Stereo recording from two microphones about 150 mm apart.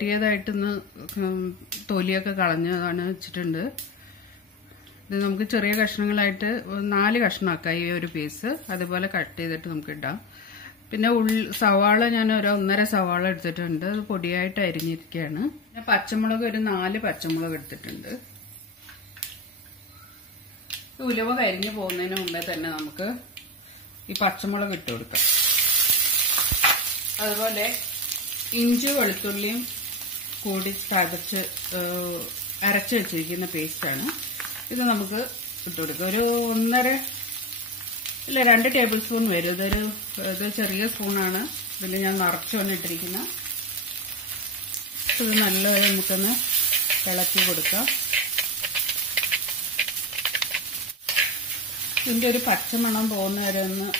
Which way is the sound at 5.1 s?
75° left (ahead or behind).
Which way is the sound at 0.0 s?
80° left.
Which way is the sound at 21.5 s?
10° right (ahead or behind).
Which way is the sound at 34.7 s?
55° left (ahead or behind).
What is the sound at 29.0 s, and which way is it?
Speech, 45° left (ahead or behind).